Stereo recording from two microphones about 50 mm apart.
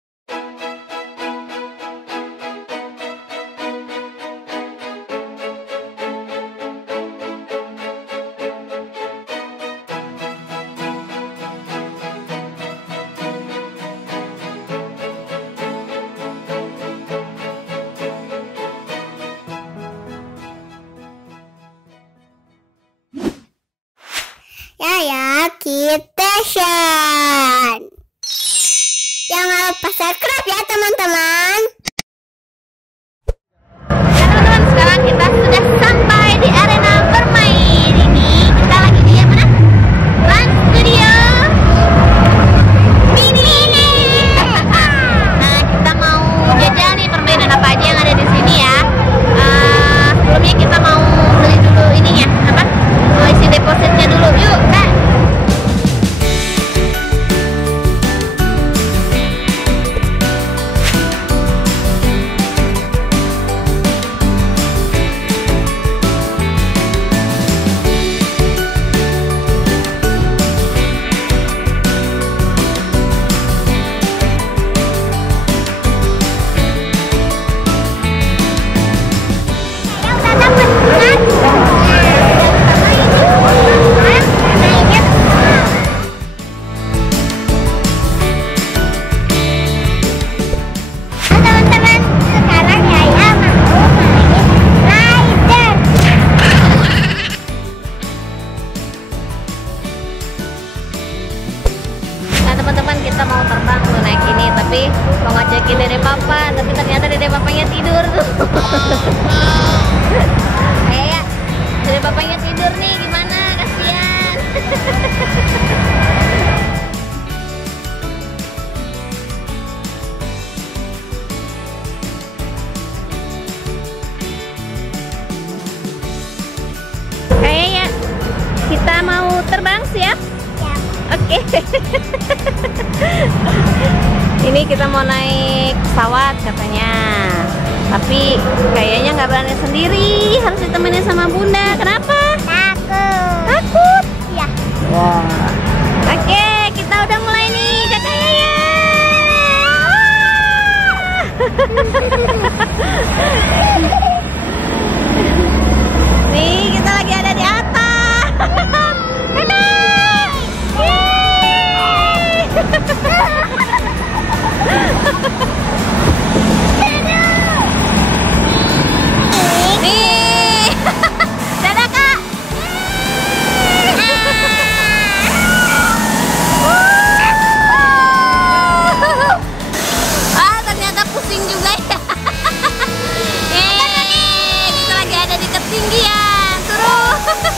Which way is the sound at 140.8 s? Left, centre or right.
Centre.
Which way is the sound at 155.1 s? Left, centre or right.
Right.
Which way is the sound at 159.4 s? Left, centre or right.
Left.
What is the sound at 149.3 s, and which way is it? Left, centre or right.
Music, centre.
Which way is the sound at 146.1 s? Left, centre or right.
Centre.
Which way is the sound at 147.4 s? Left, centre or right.
Centre.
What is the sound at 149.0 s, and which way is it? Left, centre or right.
Music, centre.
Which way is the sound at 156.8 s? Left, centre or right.
Centre.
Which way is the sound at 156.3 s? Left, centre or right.
Left.